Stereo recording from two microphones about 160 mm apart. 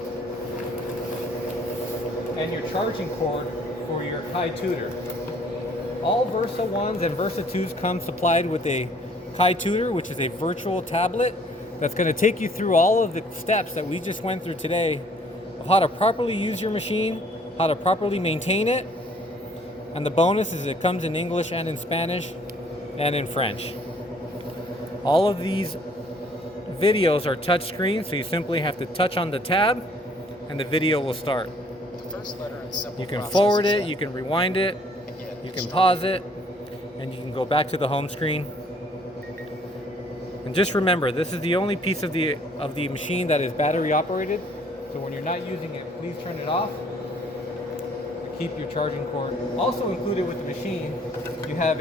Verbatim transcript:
and your charging cord for your Kai Tutor. All Versa ones and Versa twos come supplied with a Kai Tutor, which is a virtual tablet that's going to take you through all of the steps that we just went through today of how to properly use your machine, how to properly maintain it, and the bonus is it comes in English and in Spanish and in French. All of these videos are touchscreen, so you simply have to touch on the tab and the video will start. The first letter in simple you can forward it, you can rewind it, you can pause it, and you can go back to the home screen. And just remember, this is the only piece of the of the machine that is battery operated. So when you're not using it, please turn it off to keep your charging cord. Also included with the machine, you have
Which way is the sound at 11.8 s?
55° left (ahead or behind).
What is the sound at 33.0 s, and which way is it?
Speech, 30° left (ahead or behind).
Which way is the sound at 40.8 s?
30° left (ahead or behind).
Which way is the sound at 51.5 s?
50° left (ahead or behind).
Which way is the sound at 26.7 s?
35° left (ahead or behind).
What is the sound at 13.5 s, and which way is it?
Speech, 45° left (ahead or behind).